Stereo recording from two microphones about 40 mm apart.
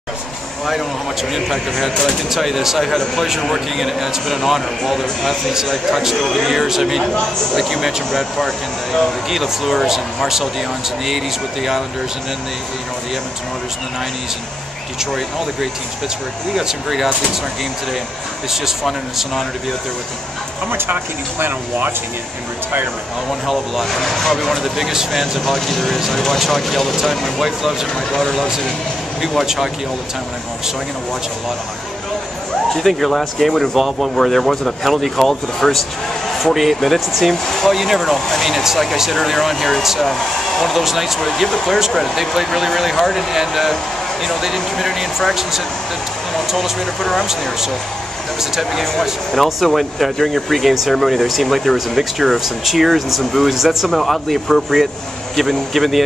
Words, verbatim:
Well, I don't know how much of an impact I've had, but I can tell you this. I've had a pleasure working in it, and it's been an honor. All the athletes that I've touched over the years, I mean, like you mentioned, Brad Park and the, you know, the Guy Lafleurs and Marcel Dionnes in the eighties with the Islanders, and then the, you know, the Edmonton Oilers in the nineties, and Detroit, and all the great teams, Pittsburgh. We got some great athletes in our game today, and it's just fun, and it's an honor to be out there with them. How much hockey do you plan on watching in, in retirement? Uh, one hell of a lot. I'm probably one of the biggest fans of hockey there is. I watch hockey all the time. My wife loves it, my daughter loves it, and we watch hockey all the time when I'm home, so I'm going to watch a lot of hockey. Do you think your last game would involve one where there wasn't a penalty called for the first forty-eight minutes, it seemed? Well, you never know. I mean, it's like I said earlier on here, it's um, one of those nights where give the players credit. They played really, really hard, and, and uh, you know, they didn't commit any infractions that, that you know, told us we had to put our arms in the air, so that was the type of game it was. And also, when uh, during your pregame ceremony, there seemed like there was a mixture of some cheers and some boos. Is that somehow oddly appropriate, given given the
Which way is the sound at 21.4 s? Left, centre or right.
Right.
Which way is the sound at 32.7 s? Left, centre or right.
Centre.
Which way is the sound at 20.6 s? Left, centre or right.
Right.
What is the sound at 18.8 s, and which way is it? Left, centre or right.
Speech, centre.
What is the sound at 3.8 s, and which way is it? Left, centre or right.
Speech, centre.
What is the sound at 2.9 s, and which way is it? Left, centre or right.
Speech, centre.